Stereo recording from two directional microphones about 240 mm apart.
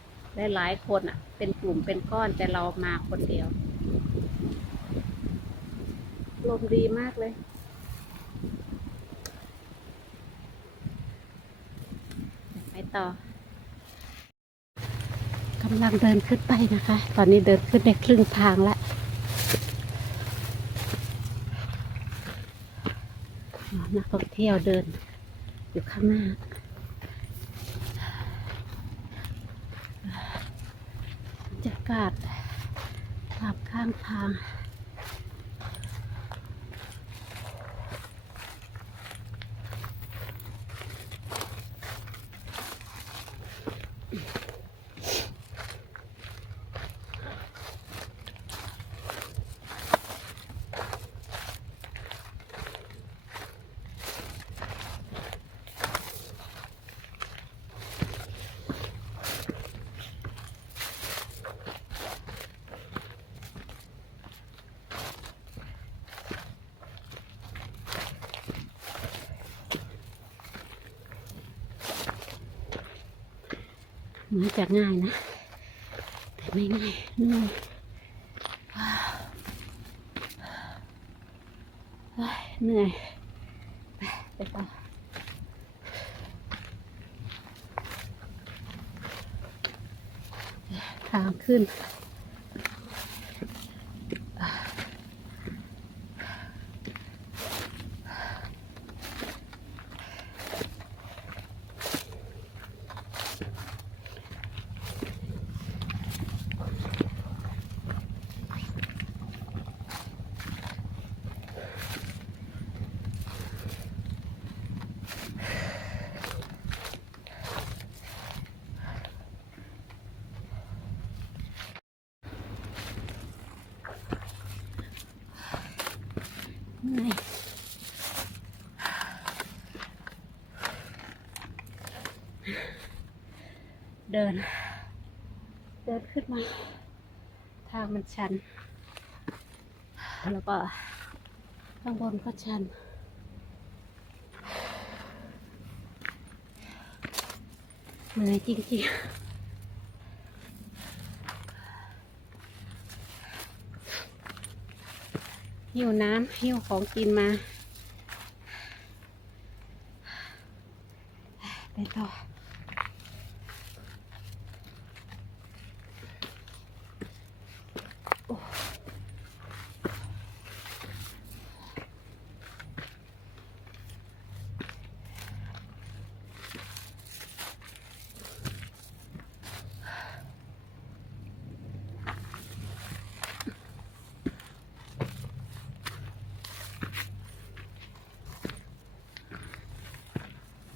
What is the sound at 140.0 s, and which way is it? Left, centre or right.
Speech, centre.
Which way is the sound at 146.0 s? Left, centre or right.
Centre.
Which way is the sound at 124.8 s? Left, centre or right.
Centre.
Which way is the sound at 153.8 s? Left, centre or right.
Centre.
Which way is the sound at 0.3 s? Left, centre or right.
Centre.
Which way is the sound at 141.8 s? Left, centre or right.
Centre.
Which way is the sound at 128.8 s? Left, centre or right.
Centre.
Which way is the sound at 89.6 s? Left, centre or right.
Centre.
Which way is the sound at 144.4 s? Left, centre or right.
Centre.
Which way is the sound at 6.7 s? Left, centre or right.
Centre.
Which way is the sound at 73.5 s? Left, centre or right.
Centre.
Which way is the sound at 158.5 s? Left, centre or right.
Centre.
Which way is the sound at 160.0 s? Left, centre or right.
Centre.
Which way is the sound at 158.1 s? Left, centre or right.
Centre.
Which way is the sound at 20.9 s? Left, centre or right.
Centre.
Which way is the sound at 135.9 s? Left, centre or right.
Centre.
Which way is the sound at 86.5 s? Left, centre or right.
Centre.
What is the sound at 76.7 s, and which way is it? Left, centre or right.
Speech, right.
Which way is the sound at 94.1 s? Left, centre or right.
Centre.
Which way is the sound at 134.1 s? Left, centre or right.
Centre.